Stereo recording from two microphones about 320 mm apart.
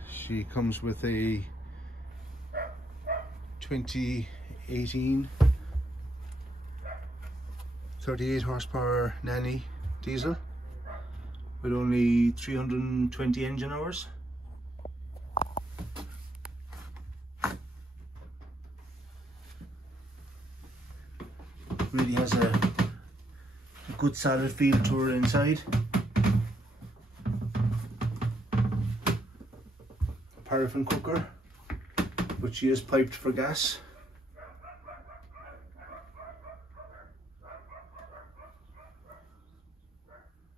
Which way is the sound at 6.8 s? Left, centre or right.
Right.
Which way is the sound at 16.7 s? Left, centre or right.
Centre.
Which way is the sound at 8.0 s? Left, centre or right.
Centre.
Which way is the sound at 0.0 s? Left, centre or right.
Centre.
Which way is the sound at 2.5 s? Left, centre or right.
Right.